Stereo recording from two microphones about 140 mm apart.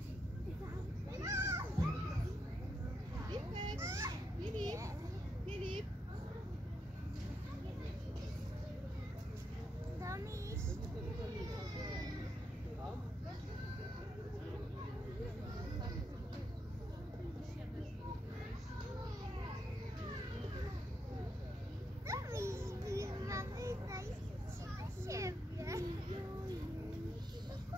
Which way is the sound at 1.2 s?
20° right (ahead or behind).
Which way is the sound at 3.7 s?
20° right (ahead or behind).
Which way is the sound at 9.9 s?
20° right (ahead or behind).